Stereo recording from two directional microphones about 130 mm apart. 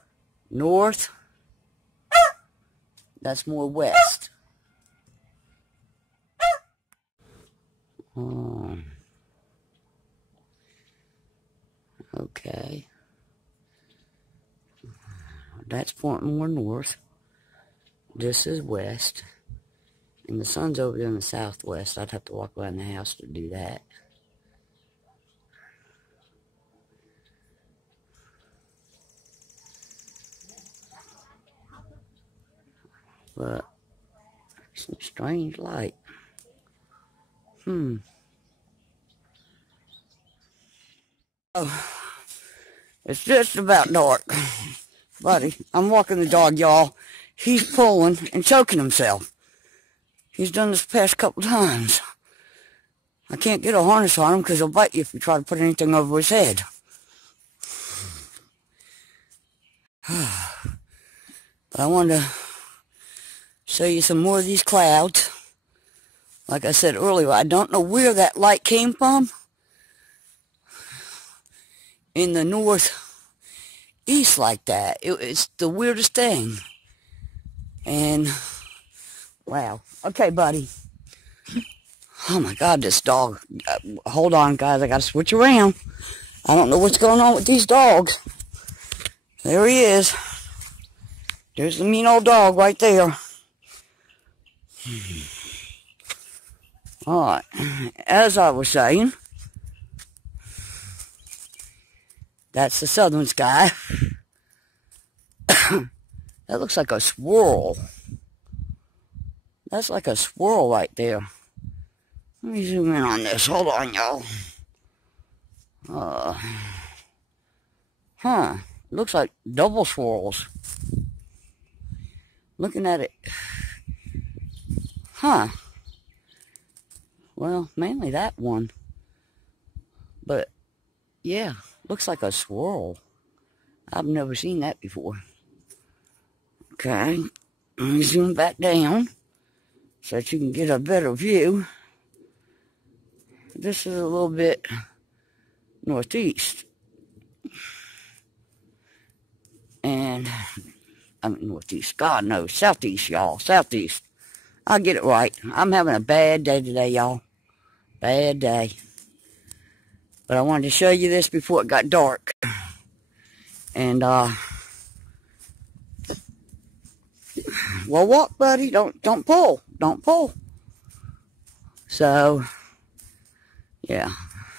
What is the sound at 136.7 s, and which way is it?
Speech, 15° right (ahead or behind).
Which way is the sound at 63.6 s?
10° right (ahead or behind).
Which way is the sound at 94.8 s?
5° left (ahead or behind).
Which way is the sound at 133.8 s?
15° right (ahead or behind).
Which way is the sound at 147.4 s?
15° right (ahead or behind).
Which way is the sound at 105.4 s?
15° right (ahead or behind).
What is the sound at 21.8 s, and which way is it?
Speech, 15° right (ahead or behind).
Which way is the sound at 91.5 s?
5° right (ahead or behind).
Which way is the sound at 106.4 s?
5° right (ahead or behind).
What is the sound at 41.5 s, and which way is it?
Sigh, 20° right (ahead or behind).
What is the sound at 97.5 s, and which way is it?
Speech, 20° right (ahead or behind).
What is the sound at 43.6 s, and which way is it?
Speech, 25° right (ahead or behind).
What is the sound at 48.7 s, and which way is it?
Speech, 15° right (ahead or behind).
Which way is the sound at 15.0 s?
5° right (ahead or behind).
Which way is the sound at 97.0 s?
5° right (ahead or behind).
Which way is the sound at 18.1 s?
15° right (ahead or behind).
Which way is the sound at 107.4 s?
40° right (ahead or behind).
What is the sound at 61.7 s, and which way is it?
Speech, 25° right (ahead or behind).